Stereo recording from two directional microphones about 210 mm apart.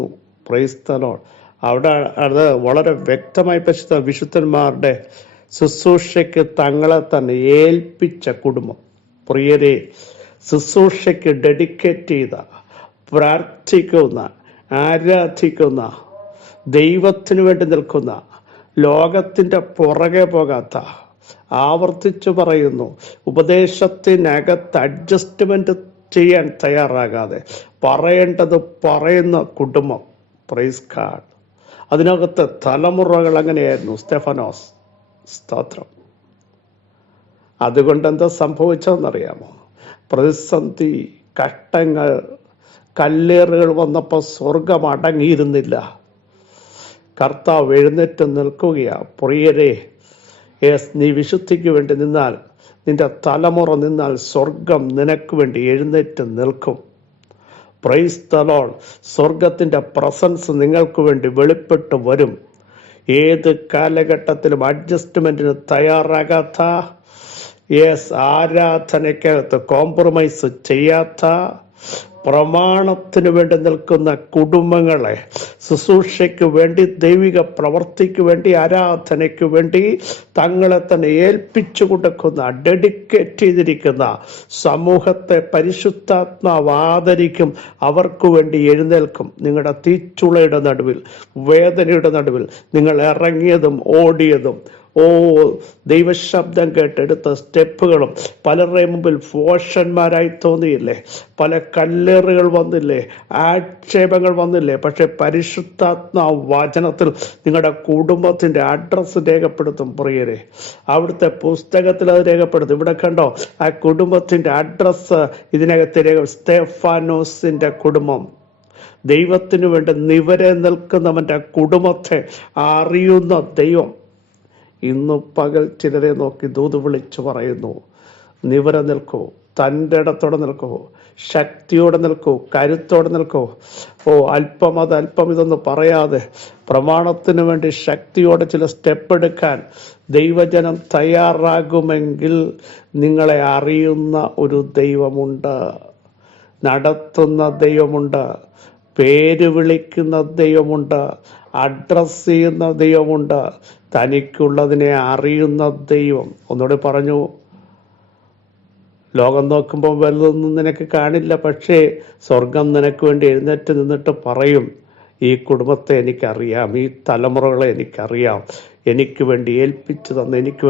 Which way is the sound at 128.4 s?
25° left (ahead or behind).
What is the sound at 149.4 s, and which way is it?
A man's voice, 30° left (ahead or behind).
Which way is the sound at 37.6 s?
25° left (ahead or behind).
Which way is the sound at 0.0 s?
30° left (ahead or behind).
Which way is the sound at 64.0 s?
30° left (ahead or behind).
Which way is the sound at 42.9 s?
25° left (ahead or behind).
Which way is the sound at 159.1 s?
30° left (ahead or behind).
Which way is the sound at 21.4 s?
30° left (ahead or behind).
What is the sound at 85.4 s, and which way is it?
A man's voice, 35° left (ahead or behind).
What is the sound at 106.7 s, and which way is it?
A man's voice, 30° left (ahead or behind).